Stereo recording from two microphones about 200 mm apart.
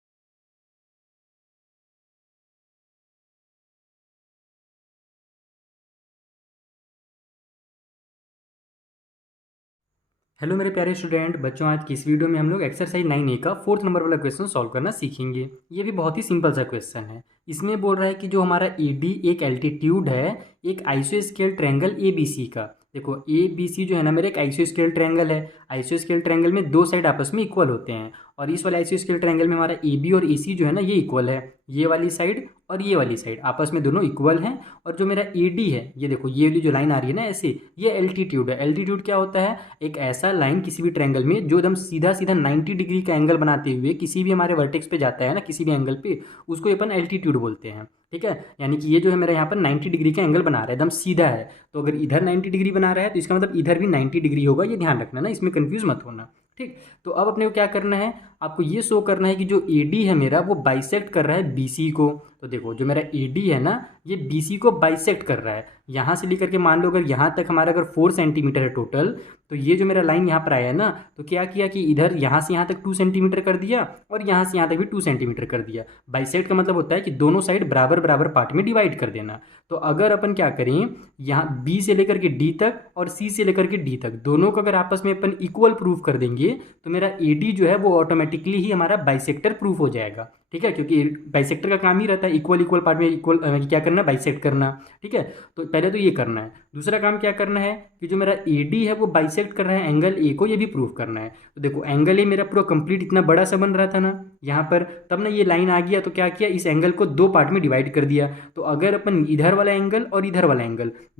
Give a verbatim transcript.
Hello मेरे प्यारे student बच्चों, आज की इस वीडियो में हम लोग एक्सरसाइज नाइन ए का फोर्थ नंबर वाला क्वेश्चन सॉल्व करना सीखेंगे। ये भी बहुत ही सिंपल सा क्वेश्चन है। इसमें बोल रहा है कि जो हमारा ए डी एक एल्टीट्यूड है एक आइसोस्केल ट्रायंगल ए बी सी का। देखो ए बी सी जो है ना मेरे एक आइसोस्केल ट्रायंगल है। आइसोस्केल ट्रायंगल में दो साइड आपस में इक्वल होते हैं और इस वाले आइसोस्केल ट्रायंगल में हमारा ए बी और ए सी जो है ना ये इक्वल है। ये वाली साइड और ये वाली साइड आपस में दोनों इक्वल हैं। और जो मेरा ए डी है ये देखो ये वाली जो लाइन आ रही है ना ऐसे, ये एल्टीट्यूड है। एल्टीट्यूड क्या होता है? एक ऐसा लाइन किसी भी ट्रायंगल में जो एकदम सीधा सीधा नाइन्टी डिग्री का एंगल बनाते हुए किसी भी हमारे वर्टेक्स पे जाता है ना, किसी भी एंगल पे, उसको अपन एल्टीट्यूड बोलते हैं। ठीक है, यानी कि ये जो है मेरा यहाँ पर नाइन्टी डिग्री का एंगल बना रहा है, एकदम सीधा है। तो अगर इधर नाइन्टी डिग्री बना रहा है तो इसका मतलब इधर भी नाइन्टी डिग्री होगा, ये ध्यान रखना ना, इसमें कंफ्यूज मत होना। ठीक, तो अब अपने को क्या करना है, आपको ये शो करना है कि जो ए डी है मेरा वो बाइसेक्ट कर रहा है बी सी को। तो देखो जो मेरा ए डी है ना ये बी सी को बाइसेक्ट कर रहा है। यहाँ से लेकर के मान लो अगर यहाँ तक हमारा अगर फोर सेंटीमीटर है टोटल, तो ये जो मेरा लाइन यहाँ पर आया है ना, तो क्या किया कि इधर यहाँ से यहाँ तक टू सेंटीमीटर कर दिया और यहाँ से यहाँ तक भी टू सेंटीमीटर कर दिया। बाइसेक्ट का मतलब होता है कि दोनों साइड बराबर बराबर पार्ट में डिवाइड कर देना। तो अगर अपन क्या करें, यहाँ बी से लेकर के डी तक और सी से लेकर के डी तक दोनों को अगर आपस में अपन इक्वल प्रूफ कर देंगे तो मेरा ए डी जो है वो ऑटोमेटिकली ही हमारा बाइसेक्टर प्रूफ हो जाएगा। ठीक है, क्योंकि बाइसेक्टर का काम ही रहता है इक्वल इक्वल पार्ट में इक्वल क्या करना, बाइसेक्ट करना। ठीक है, तो पहले तो ये करना है। दूसरा काम क्या करना है कि जो मेरा ए डी है वो बाइसेक्ट कर रहा है एंगल ए को, ये भी प्रूफ करना है। तो देखो एंगल ए मेरा पूरा कंप्लीट इतना बड़ा सा बन रहा था ना यहाँ पर, तब ना ये लाइन आ गया तो क्या किया, इस एंगल को दो पार्ट में डिवाइड कर दिया। तो अगर अपन इधर वाला एंगल और इधर वाला एंगल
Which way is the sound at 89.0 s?
35° left (ahead or behind).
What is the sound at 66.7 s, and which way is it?
Speech, 30° left (ahead or behind).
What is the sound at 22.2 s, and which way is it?
Speech, 30° left (ahead or behind).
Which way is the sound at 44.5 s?
30° left (ahead or behind).